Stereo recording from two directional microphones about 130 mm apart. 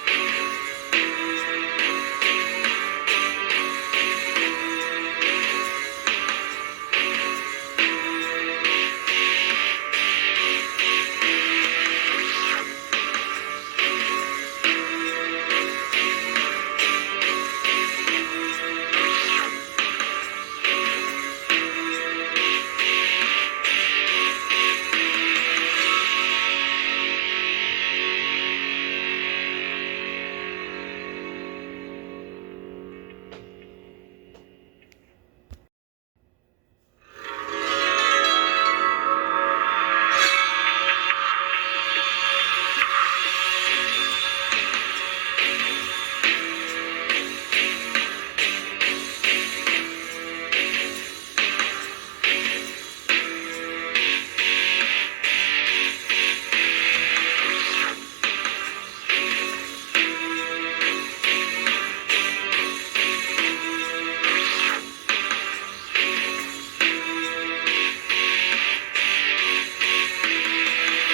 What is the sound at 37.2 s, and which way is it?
Music, 25° right (ahead or behind).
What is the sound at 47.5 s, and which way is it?
Music, 25° right (ahead or behind).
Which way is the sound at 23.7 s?
25° right (ahead or behind).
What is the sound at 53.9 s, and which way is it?
Music, 25° right (ahead or behind).